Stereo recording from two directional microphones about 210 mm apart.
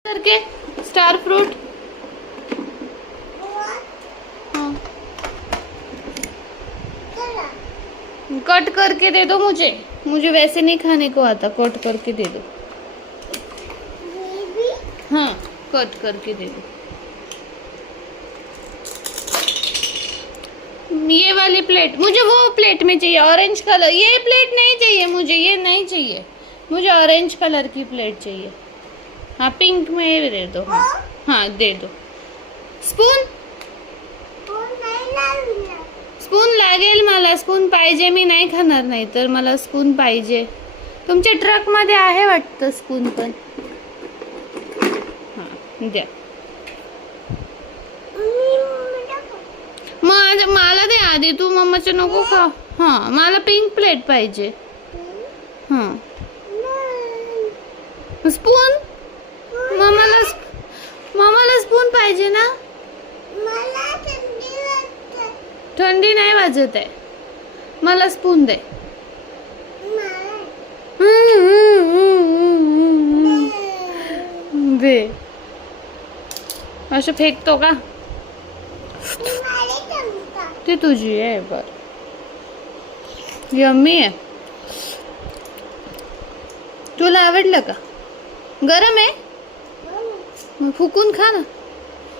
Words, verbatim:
करके star fruit cut करके दे दो मुझे मुझे वैसे नहीं खाने को आता कट करके दे दो हाँ कट करके दे दो ये वाली प्लेट मुझे वो प्लेट में चाहिए ऑरेंज कलर ये प्लेट नहीं चाहिए मुझे ये नहीं चाहिए मुझे ऑरेंज कलर की प्लेट चाहिए हाँ पिंक में दे दो हाँ हाँ दे दो स्पून स्पून लागेल मला स्पून पाहिजे मी नाही खाणार नाही तर मला स्पून पाहिजे तुमच्या ट्रक मध्ये आहे वाटतं स्पून पण हां द्या मग मला दे आधी तू मम्माचं नको खा हां मला पिंक प्लेट पाहिजे हां स्पून मम्माला मम्माला स्पून पाहिजे ना मला थंडी वाजते थंडी नाही वाजत आहे मला स्पून दे दे असं फेकतो का ती तुझी आहे बर यम्मी आहे तुला आवडलं का गरम आहे मग फुकून खा ना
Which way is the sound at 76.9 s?
45° left (ahead or behind).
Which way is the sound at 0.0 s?
20° left (ahead or behind).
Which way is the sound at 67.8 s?
55° left (ahead or behind).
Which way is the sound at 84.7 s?
40° left (ahead or behind).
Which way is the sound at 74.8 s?
45° left (ahead or behind).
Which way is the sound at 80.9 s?
35° left (ahead or behind).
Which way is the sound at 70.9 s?
50° left (ahead or behind).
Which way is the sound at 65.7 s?
55° left (ahead or behind).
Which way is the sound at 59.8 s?
50° left (ahead or behind).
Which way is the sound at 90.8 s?
45° left (ahead or behind).